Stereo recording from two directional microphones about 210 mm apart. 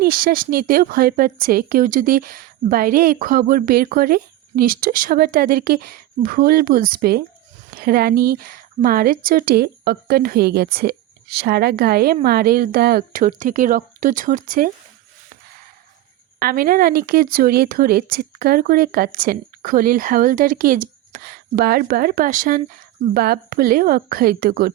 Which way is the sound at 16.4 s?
45° right (ahead or behind).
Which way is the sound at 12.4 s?
45° right (ahead or behind).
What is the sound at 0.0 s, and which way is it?
Speech, 45° right (ahead or behind).